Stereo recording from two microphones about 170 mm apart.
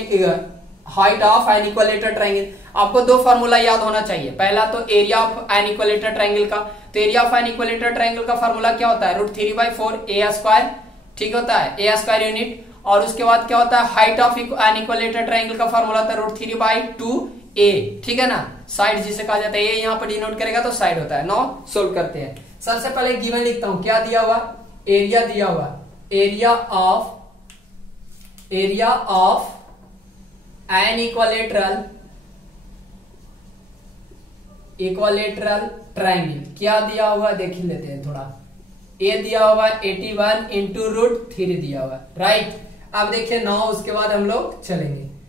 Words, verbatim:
Height of एनिक्वलेटर triangle. आपको दो formula याद होना चाहिए। पहला तो एरिया ऑफ एनिक्वलेटर ट्रायंगल का, तो एरिया ऑफ एनिक्वलेटर ट्रायंगल का फार्मूला क्या होता है, root three by four A square, ठीक होता है, ए स्क्वायर यूनिट। और उसके बाद क्या होता है, हाइट ऑफ एनिक्वलेटर ट्रायंगल का फार्मूला होता है रूट थ्री बाई टू ए, ठीक है ना, साइड जिसे कहा जाता है, ए यहाँ पर डिनोट करेगा तो साइड होता है। नो सोल्व करते हैं। सबसे पहले गिवन लिखता हूं, क्या दिया हुआ, एरिया दिया हुआ, area of area of एनिक्वलेटरल equilateral triangle क्या दिया हुआ देख लेते हैं थोड़ा। ए दिया हुआ इक्यासी इंटू रूट थ्री दिया हुआ, राइट। अब देखिए नौ, उसके बाद हम लोग चलेंगे।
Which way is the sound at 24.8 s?
15° right (ahead or behind).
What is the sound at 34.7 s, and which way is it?
Speech, 10° right (ahead or behind).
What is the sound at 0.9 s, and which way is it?
Speech, 15° right (ahead or behind).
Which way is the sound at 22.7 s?
20° right (ahead or behind).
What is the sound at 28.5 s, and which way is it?
Speech, 15° right (ahead or behind).